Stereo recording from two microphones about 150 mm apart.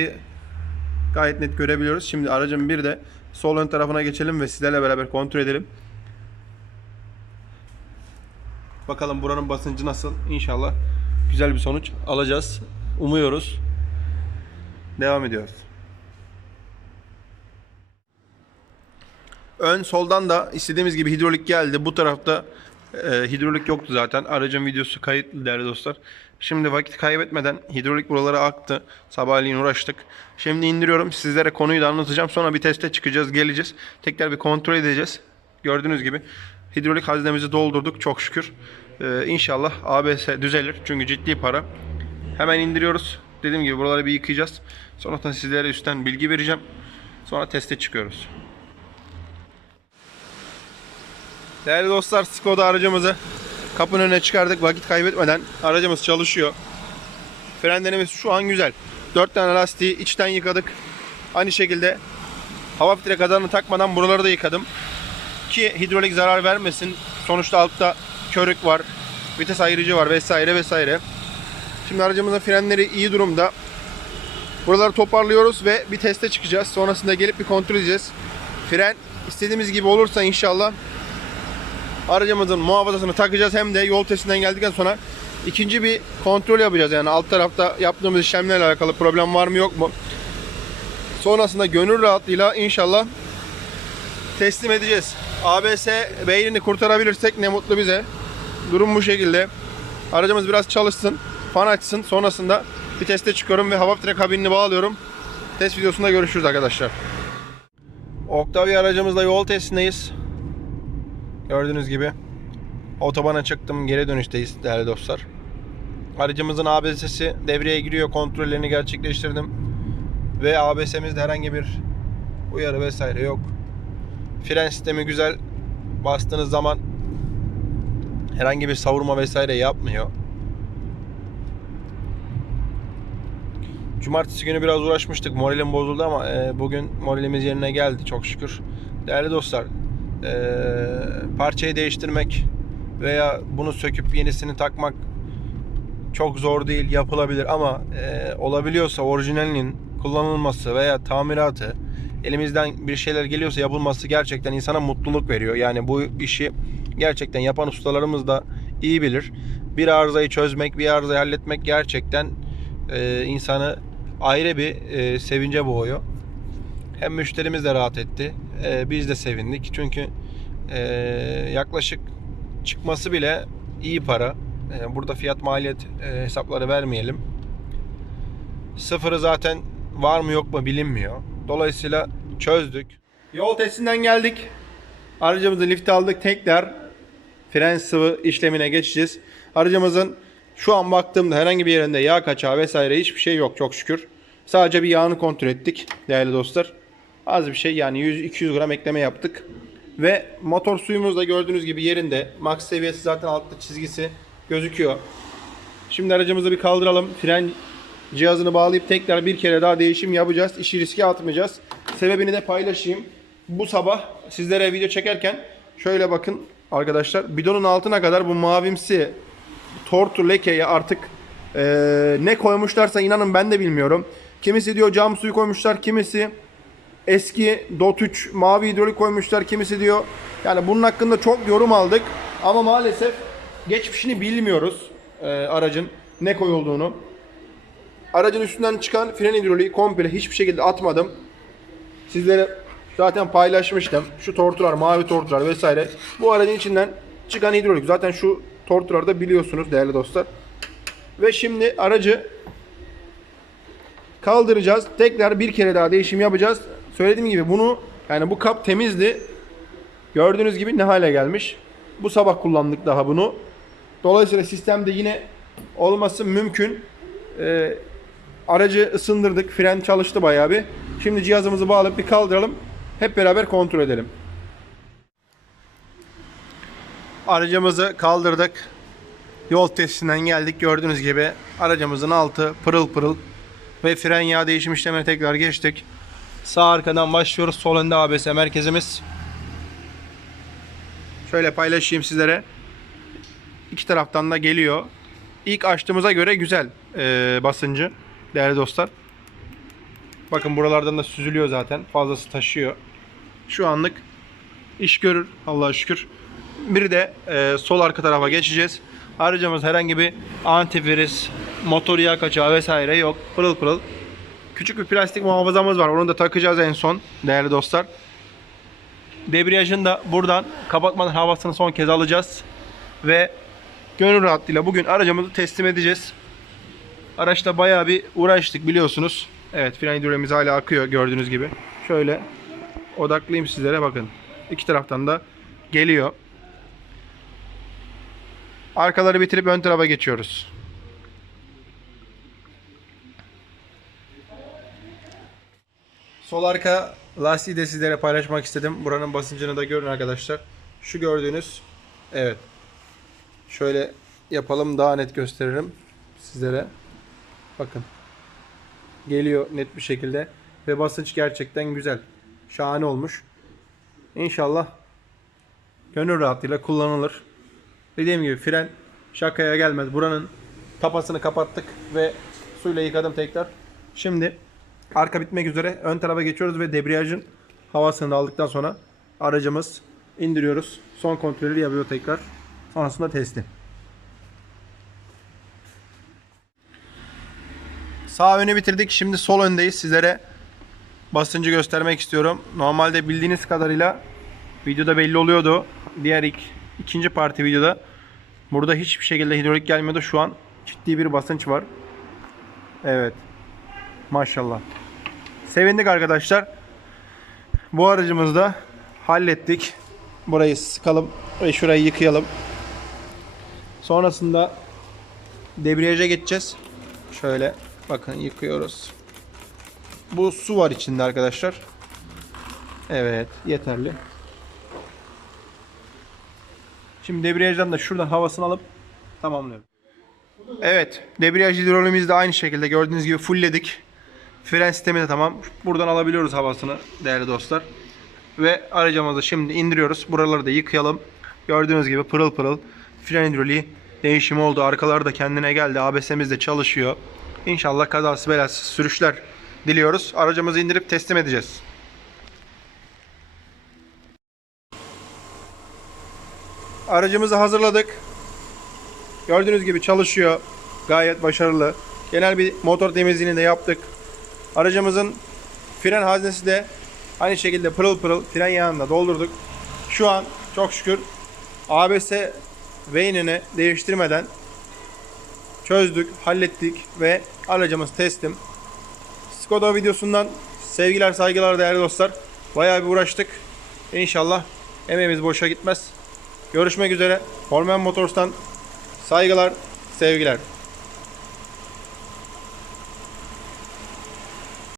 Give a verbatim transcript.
gayet net görebiliyoruz. Şimdi aracın bir de sol ön tarafına geçelim ve sizlerle beraber kontrol edelim. Bakalım buranın basıncı nasıl? İnşallah güzel bir sonuç alacağız. Umuyoruz. Devam ediyoruz. Ön soldan da istediğimiz gibi hidrolik geldi. Bu tarafta e, hidrolik yoktu zaten. Aracın videosu kayıtlı değerli dostlar. Şimdi vakit kaybetmeden hidrolik buralara aktı. Sabahleyin uğraştık. Şimdi indiriyorum. Sizlere konuyu da anlatacağım. Sonra bir teste çıkacağız, geleceğiz. Tekrar bir kontrol edeceğiz. Gördüğünüz gibi hidrolik haznemizi doldurduk çok şükür. Ee, İnşallah A B S düzelir. Çünkü ciddi para. Hemen indiriyoruz. Dediğim gibi buraları bir yıkayacağız. Sonra sizlere üstten bilgi vereceğim. Sonra teste çıkıyoruz. Değerli dostlar, Skoda aracımızı kapının önüne çıkardık vakit kaybetmeden. Aracımız çalışıyor. Frenlerimiz şu an güzel. dört tane lastiği içten yıkadık. Aynı şekilde hava filtre kadarını takmadan buraları da yıkadım. Ki hidrolik zarar vermesin. Sonuçta altta körük var, vites ayırıcı var vesaire vesaire. Şimdi aracımızın frenleri iyi durumda. Buraları toparlıyoruz ve bir teste çıkacağız. Sonrasında gelip bir kontrol edeceğiz. Fren istediğimiz gibi olursa inşallah aracımızın muhafazasını takacağız. Hem de yol testinden geldikten sonra ikinci bir kontrol yapacağız. Yani alt tarafta yaptığımız işlemlerle alakalı problem var mı yok mu? Sonrasında gönül rahatlığıyla inşallah teslim edeceğiz. A B S beyrini kurtarabilirsek ne mutlu bize. Durum bu şekilde. Aracımız biraz çalışsın, fan açsın. Sonrasında bir teste çıkıyorum ve hava filtre kabinini bağlıyorum. Test videosunda görüşürüz arkadaşlar. Octavia aracımızla yol testindeyiz. Gördüğünüz gibi otobana çıktım, geri dönüşteyiz değerli dostlar. Aracımızın A B S'si devreye giriyor, kontrollerini gerçekleştirdim. Ve A B S'imizde herhangi bir uyarı vesaire yok. Fren sistemi güzel. Bastığınız zaman herhangi bir savurma vesaire yapmıyor. Cumartesi günü biraz uğraşmıştık. Moralim bozuldu ama e, bugün moralimiz yerine geldi çok şükür. Değerli dostlar, e, parçayı değiştirmek veya bunu söküp yenisini takmak çok zor değil, yapılabilir ama e, olabiliyorsa orijinalinin kullanılması veya tamiratı, elimizden bir şeyler geliyorsa yapılması gerçekten insana mutluluk veriyor. Yani bu işi gerçekten yapan ustalarımız da iyi bilir. Bir arızayı çözmek, bir arızayı halletmek gerçekten e, insanı ayrı bir e, sevince boğuyor. Hem müşterimiz de rahat etti, e, biz de sevindik. Çünkü e, yaklaşık çıkması bile iyi para. E, burada fiyat maliyet e, hesapları vermeyelim. Sıfırı zaten var mı yok mu bilinmiyor. Dolayısıyla çözdük. Yol testinden geldik. Aracımızı lifte aldık. Tekrar fren sıvı işlemine geçeceğiz. Aracımızın şu an baktığımda herhangi bir yerinde yağ kaçağı vesaire hiçbir şey yok çok şükür. Sadece bir yağını kontrol ettik değerli dostlar. Az bir şey, yani yüz iki yüz gram ekleme yaptık. Ve motor suyumuz da gördüğünüz gibi yerinde. Max seviyesi zaten altta çizgisi gözüküyor. Şimdi aracımızı bir kaldıralım. Fren cihazını bağlayıp tekrar bir kere daha değişim yapacağız. İşi riske atmayacağız. Sebebini de paylaşayım. Bu sabah sizlere video çekerken şöyle bakın arkadaşlar. Bidonun altına kadar bu mavimsi tortu lekeye artık ee, ne koymuşlarsa inanın ben de bilmiyorum. Kimisi diyor cam suyu koymuşlar. Kimisi eski dot üç mavi hidrolik koymuşlar. Kimisi diyor. Yani bunun hakkında çok yorum aldık. Ama maalesef geçmişini bilmiyoruz ee, aracın ne koyulduğunu. Aracın üstünden çıkan fren hidroliği komple hiçbir şekilde atmadım. Sizlere zaten paylaşmıştım. Şu tortular, mavi tortular vesaire. Bu aracın içinden çıkan hidrolik. Zaten şu tortuları da biliyorsunuz değerli dostlar. Ve şimdi aracı Kaldıracağız. Tekrar bir kere daha değişim yapacağız. Söylediğim gibi bunu, yani bu kap temizdi. Gördüğünüz gibi ne hale gelmiş. Bu sabah kullandık daha bunu. Dolayısıyla sistemde yine olması mümkün. Ee, aracı ısındırdık. Fren çalıştı bayağı bir. Şimdi cihazımızı bağlayıp bir kaldıralım. Hep beraber kontrol edelim. Aracımızı kaldırdık. Yol testinden geldik. Gördüğünüz gibi aracımızın altı pırıl pırıl. Ve fren yağ değişim işlemine tekrar geçtik. Sağ arkadan başlıyoruz. Sol önde A B S merkezimiz. Şöyle paylaşayım sizlere. İki taraftan da geliyor. İlk açtığımıza göre güzel ee, basıncı. Değerli dostlar. Bakın buralardan da süzülüyor zaten. Fazlası taşıyor. Şu anlık iş görür. Allah'a şükür. Bir de e, sol arka tarafa geçeceğiz. Aracımız herhangi bir antivirüs, motor yağ kaçağı vesaire yok. Pırıl pırıl. Küçük bir plastik muhafazamız var. Onu da takacağız en son değerli dostlar. Debriyajını da buradan kapatmadan havasını son kez alacağız. Ve gönül rahatlığıyla bugün aracımızı teslim edeceğiz. Araçta bayağı bir uğraştık biliyorsunuz. Evet, fren hidrolemiz hala akıyor gördüğünüz gibi. Şöyle odaklayayım sizlere, bakın. İki taraftan da geliyor. Arkaları bitirip ön tarafa geçiyoruz. Sol arka lastiği de sizlere paylaşmak istedim. Buranın basıncını da görün arkadaşlar. Şu gördüğünüz, evet. Şöyle yapalım, daha net gösteririm sizlere. Bakın. Geliyor net bir şekilde. Ve basınç gerçekten güzel. Şahane olmuş. İnşallah gönül rahatlığıyla kullanılır. Dediğim gibi fren şakaya gelmez. Buranın tapasını kapattık ve suyla yıkadım tekrar. Şimdi arka bitmek üzere, ön tarafa geçiyoruz ve debriyajın havasını da aldıktan sonra aracımız indiriyoruz. Son kontrolü yapıyor tekrar. Sonrasında testi. Sağ önü bitirdik. Şimdi sol öndeyiz. Sizlere basıncı göstermek istiyorum. Normalde bildiğiniz kadarıyla videoda belli oluyordu. Diğer ilk, ikinci parti videoda burada hiçbir şekilde hidrolik gelmiyordu. Şu an ciddi bir basınç var. Evet. Maşallah. Sevindik arkadaşlar. Bu aracımızı da hallettik. Burayı sıkalım ve şurayı yıkayalım. Sonrasında debriyaja geçeceğiz. Şöyle bakın, yıkıyoruz. Bu su var içinde arkadaşlar. Evet, yeterli. Şimdi debriyajdan da şuradan havasını alıp tamamlıyorum. Evet, debriyaj hidrolimizi de aynı şekilde gördüğünüz gibi fullledik. Fren sistemi de tamam. Buradan alabiliyoruz havasını değerli dostlar. Ve aracımızı şimdi indiriyoruz. Buraları da yıkayalım. Gördüğünüz gibi pırıl pırıl fren hidroliği değişimi oldu. Arkaları da kendine geldi. A B S'miz de çalışıyor. İnşallah kazası belasız sürüşler diliyoruz. Aracımızı indirip teslim edeceğiz. Aracımızı hazırladık. Gördüğünüz gibi çalışıyor. Gayet başarılı. Genel bir motor temizliğini de yaptık. Aracımızın fren haznesi de aynı şekilde pırıl pırıl fren yağını da doldurduk. Şu an çok şükür A B S veynini değiştirmeden çözdük, hallettik ve aracımız teslim. Skoda videosundan sevgiler, saygılar değerli dostlar. Bayağı bir uğraştık. İnşallah emeğimiz boşa gitmez. Görüşmek üzere. Holmen Motors'tan saygılar, sevgiler.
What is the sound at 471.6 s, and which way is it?
Speech, 10° left (ahead or behind).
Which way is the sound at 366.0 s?
10° left (ahead or behind).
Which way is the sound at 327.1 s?
35° left (ahead or behind).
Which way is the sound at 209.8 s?
25° left (ahead or behind).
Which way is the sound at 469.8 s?
10° left (ahead or behind).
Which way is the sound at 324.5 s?
5° left (ahead or behind).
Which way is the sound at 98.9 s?
10° left (ahead or behind).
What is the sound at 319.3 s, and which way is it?
Speech, 45° left (ahead or behind).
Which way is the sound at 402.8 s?
15° left (ahead or behind).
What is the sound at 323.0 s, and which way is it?
Speech, 20° left (ahead or behind).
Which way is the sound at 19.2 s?
15° left (ahead or behind).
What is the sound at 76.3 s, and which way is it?
Speech, 35° left (ahead or behind).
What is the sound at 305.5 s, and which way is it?
Speech, 55° left (ahead or behind).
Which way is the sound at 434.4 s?
15° left (ahead or behind).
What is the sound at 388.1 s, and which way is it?
Speech, 15° left (ahead or behind).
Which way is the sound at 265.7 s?
20° left (ahead or behind).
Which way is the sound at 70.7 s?
20° left (ahead or behind).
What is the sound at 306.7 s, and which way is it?
Speech, 10° left (ahead or behind).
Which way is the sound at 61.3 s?
25° left (ahead or behind).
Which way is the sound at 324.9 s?
15° left (ahead or behind).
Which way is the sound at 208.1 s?
20° left (ahead or behind).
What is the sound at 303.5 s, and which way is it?
Speech, 20° left (ahead or behind).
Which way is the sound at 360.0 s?
10° left (ahead or behind).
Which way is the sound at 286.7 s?
35° left (ahead or behind).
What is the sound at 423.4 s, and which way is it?
Speech, 20° left (ahead or behind).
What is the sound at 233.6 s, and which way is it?
A man's voice, 30° left (ahead or behind).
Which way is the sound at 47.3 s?
15° left (ahead or behind).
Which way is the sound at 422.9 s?
5° left (ahead or behind).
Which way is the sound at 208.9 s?
10° left (ahead or behind).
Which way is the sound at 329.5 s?
35° left (ahead or behind).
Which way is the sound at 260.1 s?
5° left (ahead or behind).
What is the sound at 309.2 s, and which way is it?
A man's voice, 25° left (ahead or behind).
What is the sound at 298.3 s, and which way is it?
Speech, 35° left (ahead or behind).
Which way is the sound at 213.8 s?
10° left (ahead or behind).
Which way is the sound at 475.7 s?
10° left (ahead or behind).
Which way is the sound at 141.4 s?
5° left (ahead or behind).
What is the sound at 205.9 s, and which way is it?
Speech, 15° left (ahead or behind).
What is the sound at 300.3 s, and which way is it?
Speech, 5° left (ahead or behind).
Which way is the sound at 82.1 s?
15° left (ahead or behind).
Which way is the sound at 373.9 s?
30° left (ahead or behind).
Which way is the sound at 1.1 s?
20° left (ahead or behind).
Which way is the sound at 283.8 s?
5° left (ahead or behind).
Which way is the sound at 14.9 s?
15° left (ahead or behind).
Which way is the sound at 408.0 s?
35° left (ahead or behind).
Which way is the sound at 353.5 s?
5° left (ahead or behind).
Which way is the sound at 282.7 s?
15° left (ahead or behind).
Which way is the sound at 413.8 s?
40° left (ahead or behind).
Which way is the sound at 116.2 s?
5° left (ahead or behind).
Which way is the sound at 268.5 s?
30° left (ahead or behind).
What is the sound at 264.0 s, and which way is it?
Speech, 50° left (ahead or behind).